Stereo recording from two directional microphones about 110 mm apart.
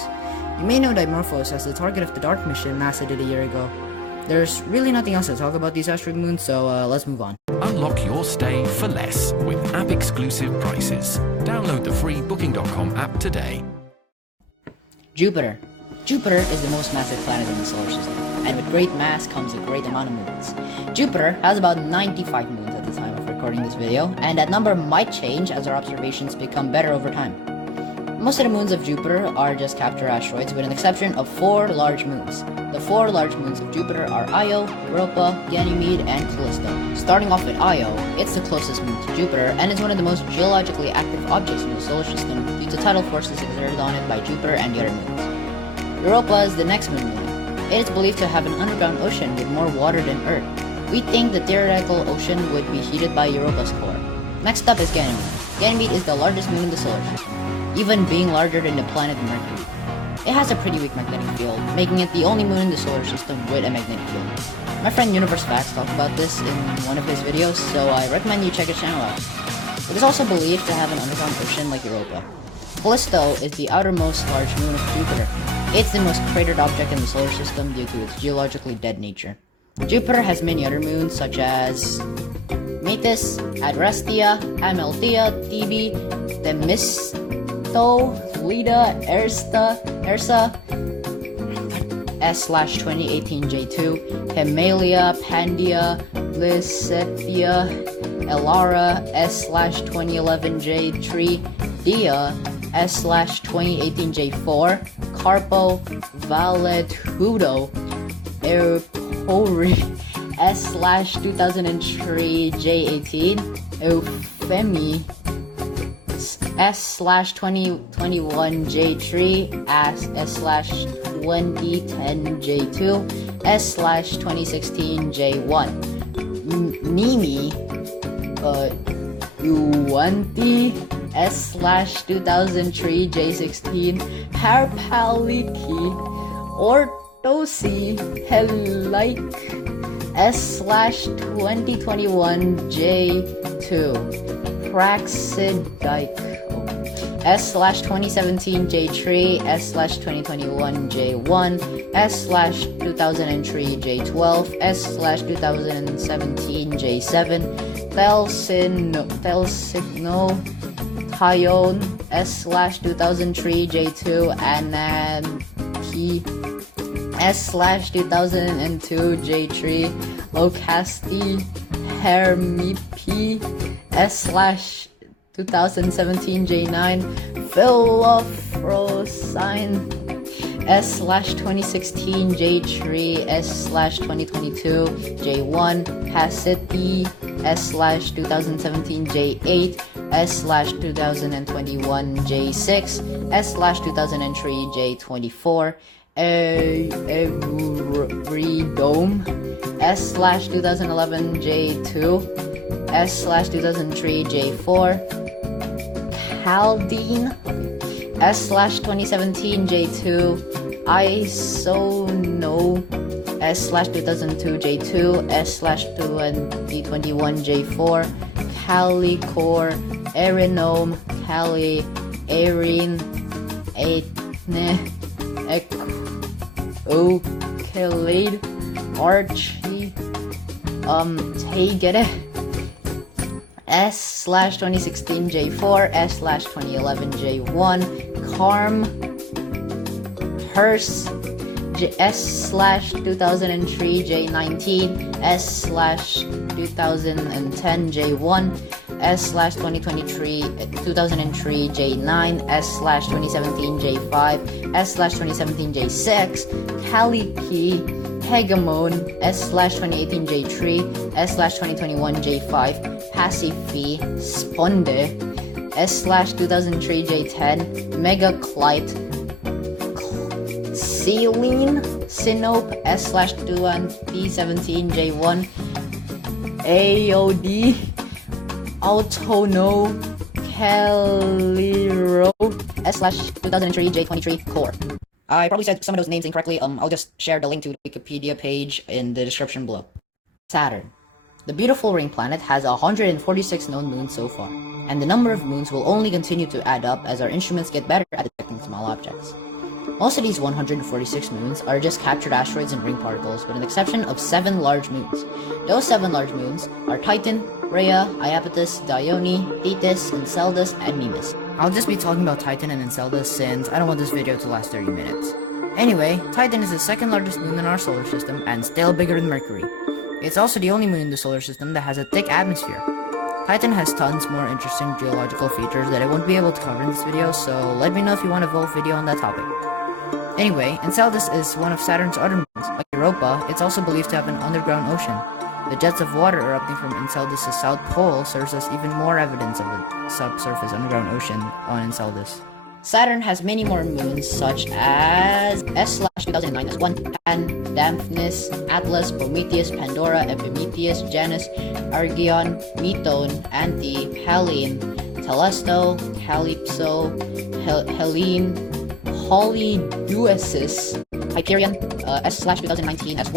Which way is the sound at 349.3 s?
45° left (ahead or behind).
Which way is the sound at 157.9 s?
30° left (ahead or behind).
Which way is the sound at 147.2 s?
40° left (ahead or behind).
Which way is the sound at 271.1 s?
25° left (ahead or behind).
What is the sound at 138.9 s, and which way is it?
Speech, 35° left (ahead or behind).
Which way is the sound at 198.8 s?
30° left (ahead or behind).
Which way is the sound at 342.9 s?
60° left (ahead or behind).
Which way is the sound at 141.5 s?
35° left (ahead or behind).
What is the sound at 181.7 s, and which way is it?
Music, 35° left (ahead or behind).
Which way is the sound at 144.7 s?
30° left (ahead or behind).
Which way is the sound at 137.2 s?
35° left (ahead or behind).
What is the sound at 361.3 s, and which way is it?
Music, 45° left (ahead or behind).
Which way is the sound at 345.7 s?
45° left (ahead or behind).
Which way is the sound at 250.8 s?
40° left (ahead or behind).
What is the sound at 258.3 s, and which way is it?
Speech, 30° left (ahead or behind).